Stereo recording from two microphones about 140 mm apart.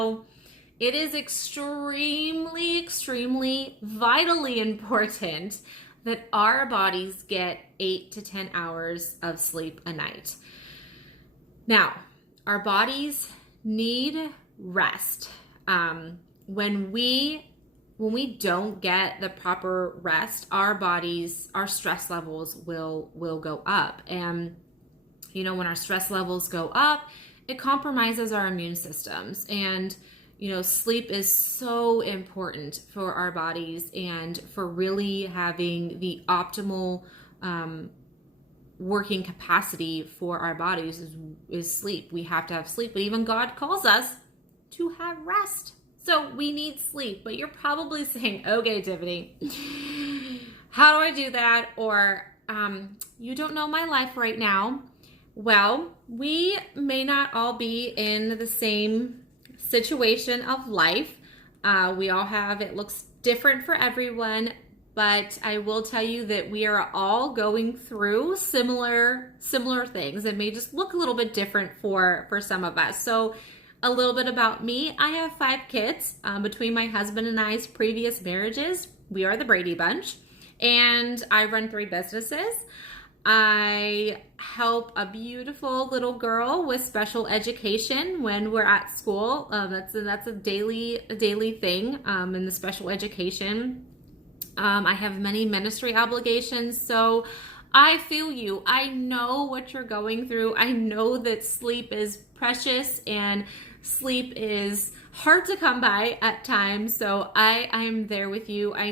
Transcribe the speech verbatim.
It is extremely, extremely, vitally important that our bodies get eight to ten hours of sleep a night. Now, our bodies need rest. Um, when we when we don't get the proper rest, our bodies, our stress levels will will go up. And you know, when our stress levels go up, it compromises our immune systems. And you know, sleep is so important for our bodies and for really having the optimal um, working capacity for our bodies is, is sleep. We have to have sleep, but even God calls us to have rest. So we need sleep. But you're probably saying, okay, Tiffany, how do I do that? Or um, you don't know my life right now. Well, we may not all be in the same situation of life. Uh, we all have, it looks different for everyone, but I will tell you that we are all going through similar similar things. It may just look a little bit different for, for some of us. So a little bit about me. I have five kids. Um, between my husband and I's previous marriages, we are the Brady Bunch, and I run three businesses. I help a beautiful little girl with special education when we're at school. Uh, that's a, that's a daily a daily thing um, in the special education. Um, I have many ministry obligations, so I feel you. I know what you're going through. I know that sleep is precious and sleep is hard to come by at times. So I I'm there with you. I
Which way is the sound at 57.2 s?
40° left (ahead or behind).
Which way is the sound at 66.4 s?
50° left (ahead or behind).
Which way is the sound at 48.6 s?
40° left (ahead or behind).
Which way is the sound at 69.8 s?
40° left (ahead or behind).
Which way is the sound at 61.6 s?
45° left (ahead or behind).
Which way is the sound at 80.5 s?
45° left (ahead or behind).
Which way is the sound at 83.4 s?
40° left (ahead or behind).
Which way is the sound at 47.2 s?
50° left (ahead or behind).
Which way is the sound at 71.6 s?
40° left (ahead or behind).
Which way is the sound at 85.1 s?
10° left (ahead or behind).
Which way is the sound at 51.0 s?
45° left (ahead or behind).